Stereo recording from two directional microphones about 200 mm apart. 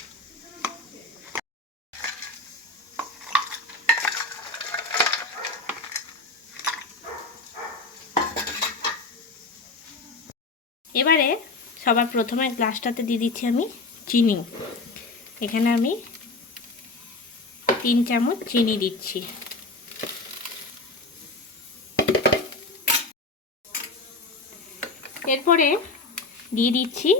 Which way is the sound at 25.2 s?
40° left (ahead or behind).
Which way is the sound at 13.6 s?
45° left (ahead or behind).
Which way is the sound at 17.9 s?
45° left (ahead or behind).